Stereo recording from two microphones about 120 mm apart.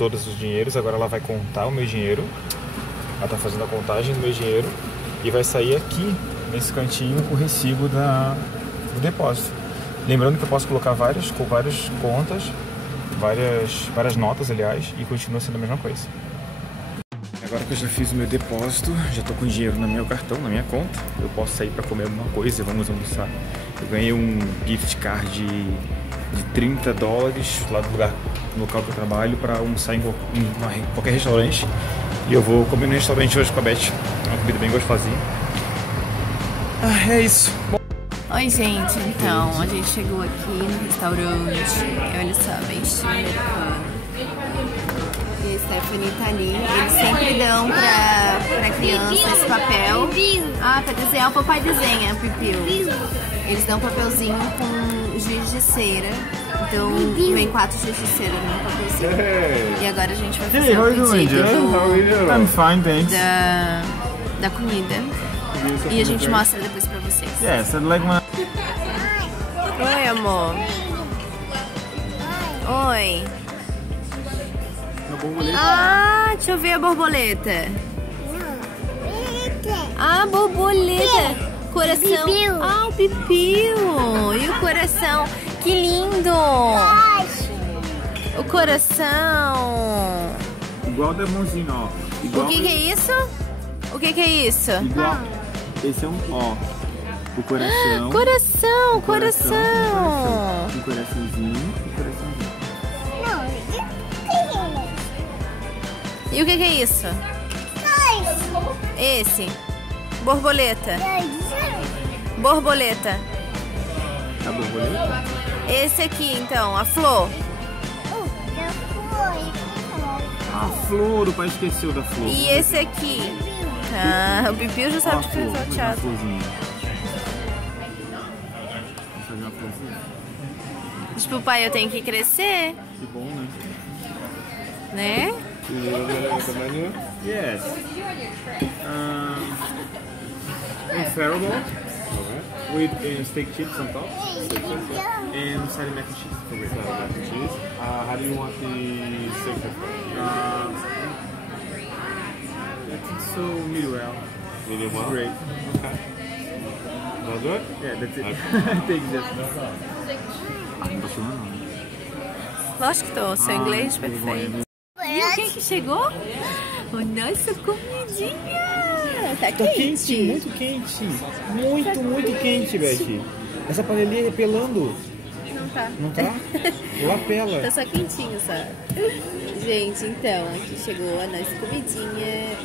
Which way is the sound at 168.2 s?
25° left (ahead or behind).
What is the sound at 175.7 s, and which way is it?
A woman's voice, 25° left (ahead or behind).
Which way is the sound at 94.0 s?
25° right (ahead or behind).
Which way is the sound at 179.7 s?
25° left (ahead or behind).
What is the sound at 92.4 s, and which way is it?
Speech, 25° right (ahead or behind).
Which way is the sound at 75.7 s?
20° right (ahead or behind).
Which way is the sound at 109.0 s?
25° right (ahead or behind).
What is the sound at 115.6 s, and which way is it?
Speech, 25° right (ahead or behind).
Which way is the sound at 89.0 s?
25° right (ahead or behind).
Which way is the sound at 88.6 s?
35° right (ahead or behind).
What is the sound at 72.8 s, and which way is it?
Speech, 15° right (ahead or behind).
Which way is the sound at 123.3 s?
Centre (ahead or behind).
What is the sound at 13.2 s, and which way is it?
Speech, centre (ahead or behind).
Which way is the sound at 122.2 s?
25° right (ahead or behind).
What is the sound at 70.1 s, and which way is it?
Speech, 10° right (ahead or behind).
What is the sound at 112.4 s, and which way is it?
Speech, 20° right (ahead or behind).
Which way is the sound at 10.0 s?
Centre (ahead or behind).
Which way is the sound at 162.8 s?
15° right (ahead or behind).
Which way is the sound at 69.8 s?
20° right (ahead or behind).